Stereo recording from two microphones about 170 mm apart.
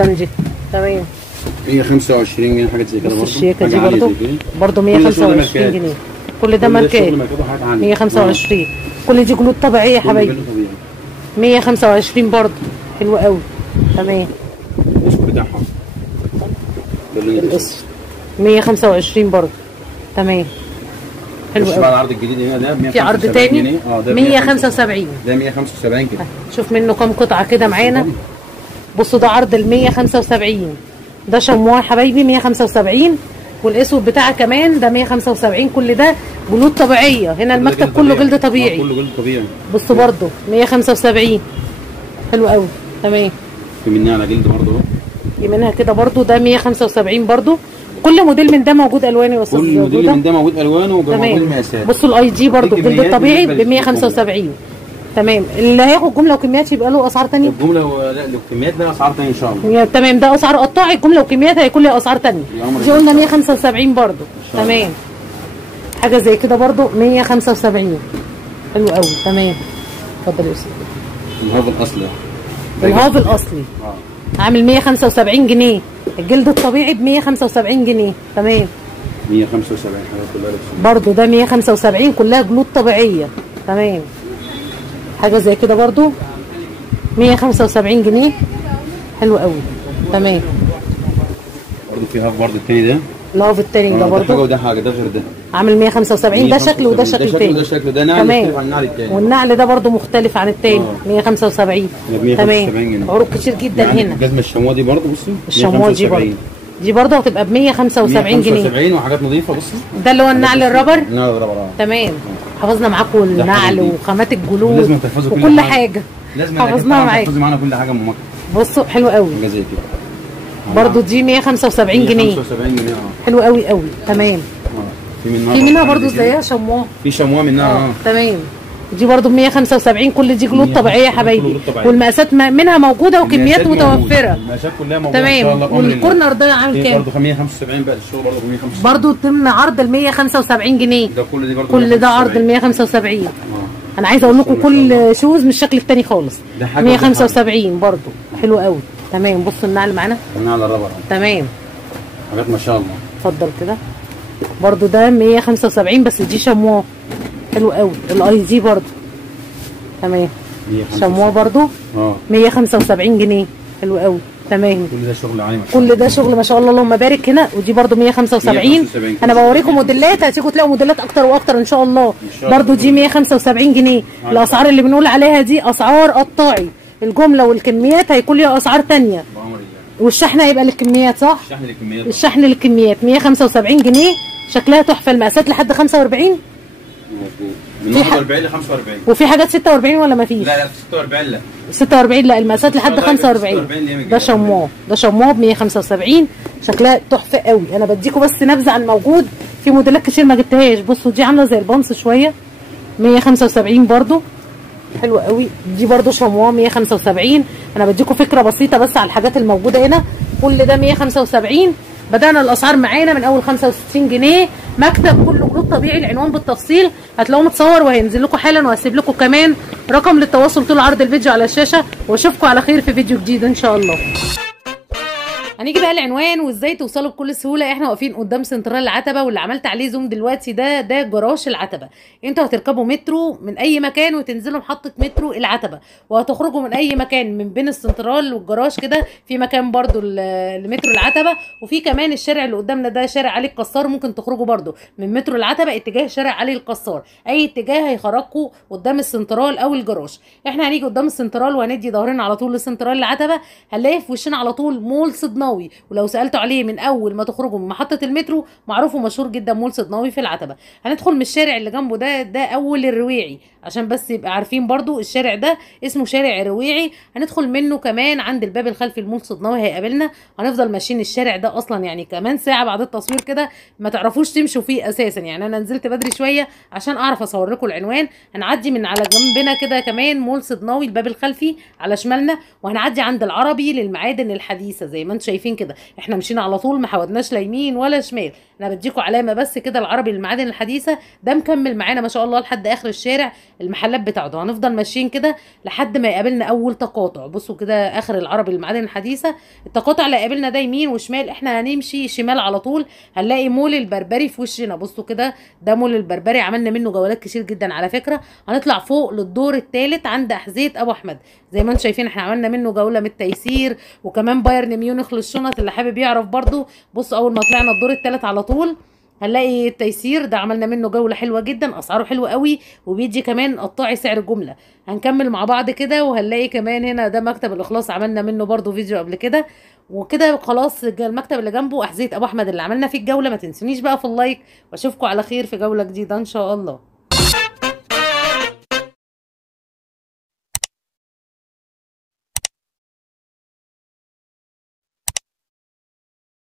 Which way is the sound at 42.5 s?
30° right (ahead or behind).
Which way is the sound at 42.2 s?
20° right (ahead or behind).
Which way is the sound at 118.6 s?
5° right (ahead or behind).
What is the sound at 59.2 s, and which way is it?
Speech, 10° right (ahead or behind).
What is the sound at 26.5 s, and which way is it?
A woman's voice, centre (ahead or behind).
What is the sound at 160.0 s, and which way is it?
Speech, 15° right (ahead or behind).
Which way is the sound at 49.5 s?
30° right (ahead or behind).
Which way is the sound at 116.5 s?
5° right (ahead or behind).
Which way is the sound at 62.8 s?
20° right (ahead or behind).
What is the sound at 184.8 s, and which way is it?
A woman's voice, 5° right (ahead or behind).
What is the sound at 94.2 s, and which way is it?
Speech, 45° right (ahead or behind).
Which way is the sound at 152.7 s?
30° right (ahead or behind).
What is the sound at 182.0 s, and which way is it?
Speech, 10° right (ahead or behind).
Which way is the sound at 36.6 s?
Centre (ahead or behind).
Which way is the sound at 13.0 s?
15° right (ahead or behind).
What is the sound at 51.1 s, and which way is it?
Speech, 10° right (ahead or behind).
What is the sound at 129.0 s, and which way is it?
Speech, 5° right (ahead or behind).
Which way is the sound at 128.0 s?
20° right (ahead or behind).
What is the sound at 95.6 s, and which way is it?
A woman's voice, 15° right (ahead or behind).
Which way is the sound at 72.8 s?
10° right (ahead or behind).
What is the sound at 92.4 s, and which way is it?
Speech, 55° right (ahead or behind).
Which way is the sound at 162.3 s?
10° right (ahead or behind).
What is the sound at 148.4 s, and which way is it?
Speech, 15° right (ahead or behind).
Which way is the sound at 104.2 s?
45° right (ahead or behind).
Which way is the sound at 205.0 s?
20° right (ahead or behind).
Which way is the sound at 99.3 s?
15° right (ahead or behind).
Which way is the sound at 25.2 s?
85° right.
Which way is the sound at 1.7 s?
90° right.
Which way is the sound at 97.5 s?
35° right (ahead or behind).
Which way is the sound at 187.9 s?
25° right (ahead or behind).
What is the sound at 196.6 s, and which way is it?
A woman's voice, 20° right (ahead or behind).